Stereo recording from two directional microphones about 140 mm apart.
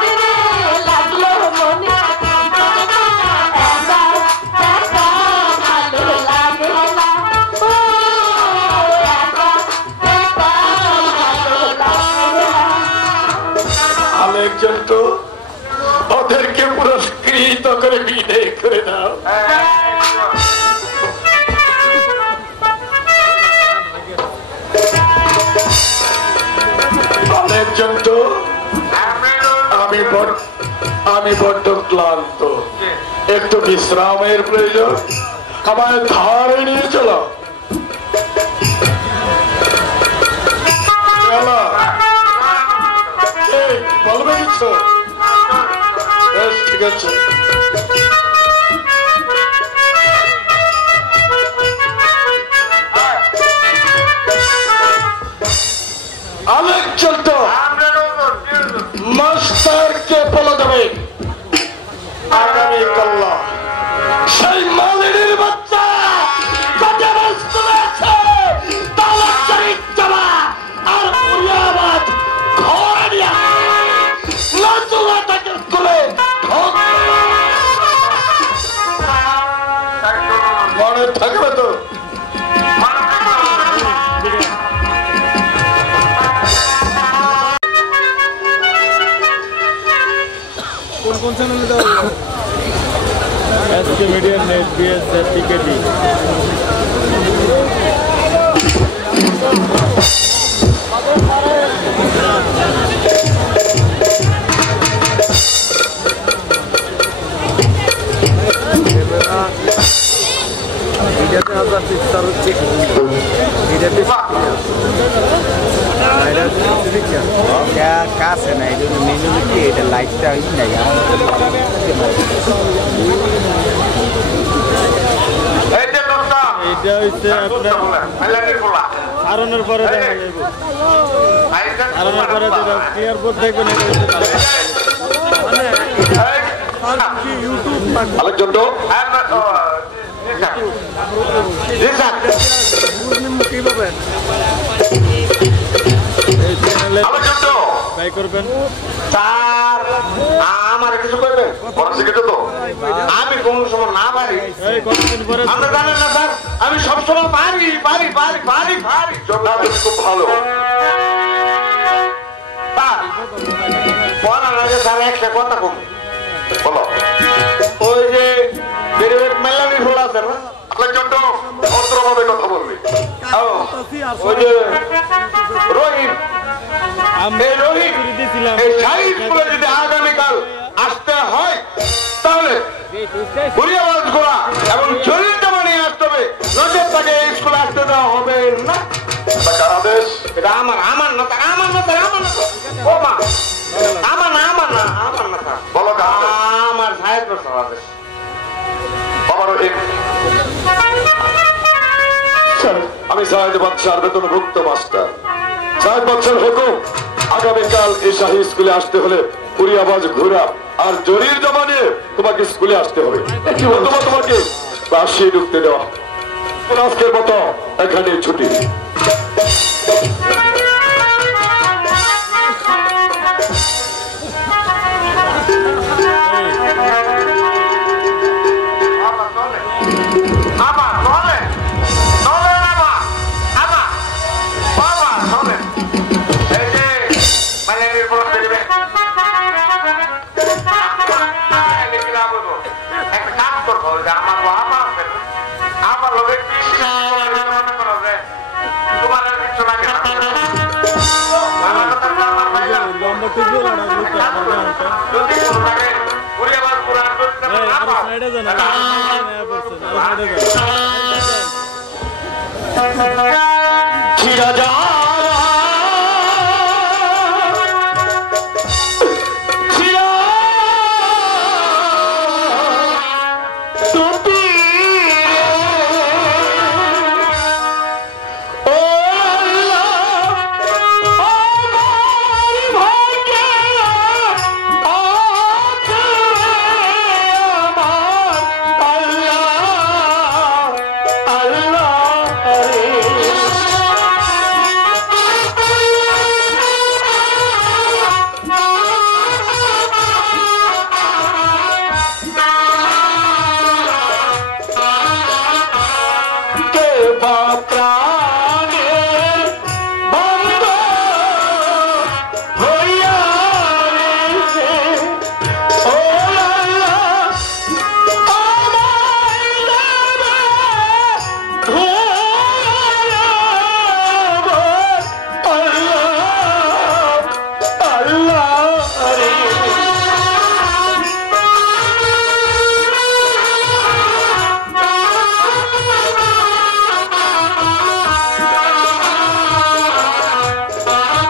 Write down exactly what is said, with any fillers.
ওদেরকে পুরস্কৃত করে বিদায় করে দাও। আমি আমি বড্ড ক্লান্ত, একটু বিশ্রামের প্রয়োজন, আমায় ধারে নিয়ে চলো। বলবে কিছু? বেশ, ঠিক আছে। अलेक चलतो मास्टर के पलो देवे आगामी कल्ला সেই মালিনীর বাচ্চা কত বস্তু আছে তালা চরিত্রা আর মুরিয়াবাদ ঘরে দিয়া লাতুলাটাকে করে মনে থাকবে তো? कौन सा नाम है? SK media net BS टीकेटी। Media पे हजार सिक्स सिक्स मीडिया पे क्या कास है ना ये मेनू में क्या है लाइफस्टाइल ही नहीं यार ऐसे दोस्ता ये इससे अपना पहले बोला आरोनर पर देखा जाएगा आरोनर पर देखा क्लियर बोल देखो नहीं अरे यूट्यूब अलग जोड़ो আমি সবসময় পারি পারি পারি পারি পারি খুব ভালো পড়ার আগে স্যার একটা কথা কম বলো ওই যে মেলানি ফুল আছে না ভদ্রভাবে কথা বলবে ওই যে রোহিত রোহিত এই আগামীকাল আসতে হয় তাহলে বুঝিয়ে বলবো এবং চরিত্র নিয়ে আসতে হবে, নজর তাকে স্কুলে আসতে দেওয়া হবে না। এটা আমার আমার না তার আমার না তার আমার না ও মা আমার না আমার না আমার না তার বলো আমার সাহেব আদেশ আমি সাহেদ বাদশার বেতনভুক্ত মাস্টার। সাহেদ বাদশার হুকুম আগামীকাল এই শাহী স্কুলে আসতে হলে পুরিয়াবাজ ঘোরা আর জরির জমা নিয়ে তোমাকে স্কুলে আসতে হবে, তোমাকে ক্লাসে ঢুকতে দেওয়া। আজকের মতো এখানে ছুটি।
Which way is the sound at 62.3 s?
35° left (ahead or behind).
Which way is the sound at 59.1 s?
35° left (ahead or behind).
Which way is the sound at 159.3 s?
35° left (ahead or behind).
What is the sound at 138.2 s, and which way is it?
A man's voice, 35° left (ahead or behind).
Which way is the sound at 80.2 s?
35° left (ahead or behind).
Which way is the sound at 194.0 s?
35° left (ahead or behind).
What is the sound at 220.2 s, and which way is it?
Speech, 35° left (ahead or behind).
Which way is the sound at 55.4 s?
10° left (ahead or behind).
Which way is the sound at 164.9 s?
35° left (ahead or behind).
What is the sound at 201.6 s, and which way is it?
Music, 35° left (ahead or behind).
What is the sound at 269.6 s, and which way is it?
Music, 35° left (ahead or behind).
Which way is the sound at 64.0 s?
35° left (ahead or behind).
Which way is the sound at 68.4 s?
35° left (ahead or behind).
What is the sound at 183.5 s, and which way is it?
A man's voice, 35° left (ahead or behind).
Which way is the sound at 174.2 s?
35° left (ahead or behind).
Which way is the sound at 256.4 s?
35° left (ahead or behind).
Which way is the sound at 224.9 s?
35° left (ahead or behind).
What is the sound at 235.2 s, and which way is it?
Music, 35° left (ahead or behind).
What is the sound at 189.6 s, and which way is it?
A man's voice, 35° left (ahead or behind).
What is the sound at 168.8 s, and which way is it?
A man's voice, 35° left (ahead or behind).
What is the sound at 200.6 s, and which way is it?
Vehicle, 35° left (ahead or behind).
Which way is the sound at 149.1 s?
35° left (ahead or behind).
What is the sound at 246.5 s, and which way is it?
Music, 35° left (ahead or behind).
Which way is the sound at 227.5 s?
35° left (ahead or behind).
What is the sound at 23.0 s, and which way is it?
Music, 40° left (ahead or behind).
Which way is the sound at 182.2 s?
35° left (ahead or behind).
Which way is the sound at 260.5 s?
35° left (ahead or behind).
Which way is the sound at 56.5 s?
35° left (ahead or behind).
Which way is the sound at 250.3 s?
35° left (ahead or behind).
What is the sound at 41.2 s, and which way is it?
Music, 35° left (ahead or behind).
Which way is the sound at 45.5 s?
35° left (ahead or behind).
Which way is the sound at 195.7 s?
35° left (ahead or behind).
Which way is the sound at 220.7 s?
35° left (ahead or behind).